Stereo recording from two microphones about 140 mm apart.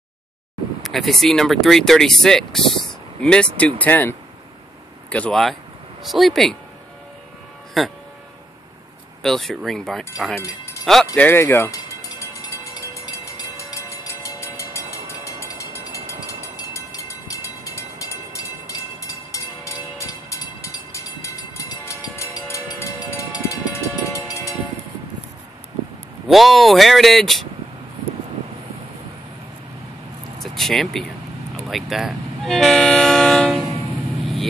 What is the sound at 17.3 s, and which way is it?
Train, 20° left (ahead or behind).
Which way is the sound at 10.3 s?
25° left (ahead or behind).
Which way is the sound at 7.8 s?
Centre (ahead or behind).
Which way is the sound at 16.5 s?
25° left (ahead or behind).